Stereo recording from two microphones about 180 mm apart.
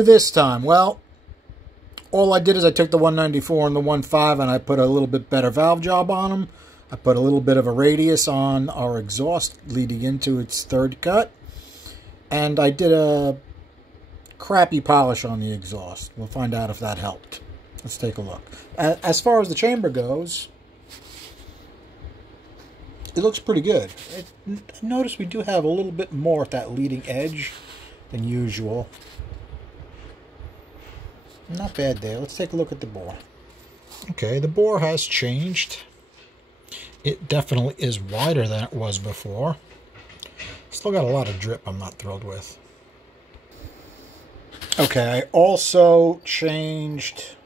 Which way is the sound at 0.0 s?
20° right (ahead or behind).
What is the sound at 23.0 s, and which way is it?
Speech, 20° right (ahead or behind).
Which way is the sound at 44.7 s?
5° right (ahead or behind).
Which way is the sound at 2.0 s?
20° right (ahead or behind).